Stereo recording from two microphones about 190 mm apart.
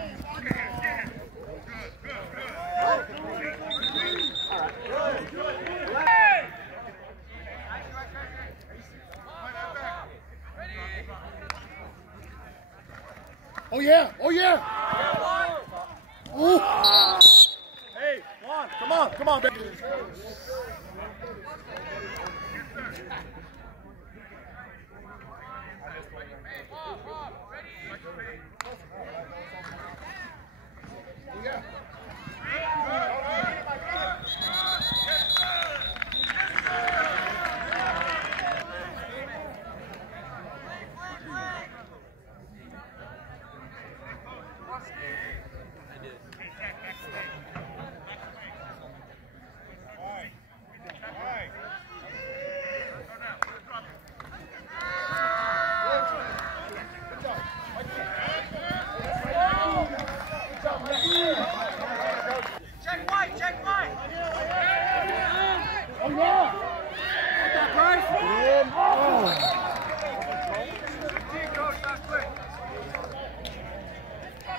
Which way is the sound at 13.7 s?
50° left (ahead or behind).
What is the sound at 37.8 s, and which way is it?
Run, 55° right (ahead or behind).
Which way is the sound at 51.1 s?
45° right (ahead or behind).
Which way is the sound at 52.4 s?
20° left (ahead or behind).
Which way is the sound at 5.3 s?
60° right (ahead or behind).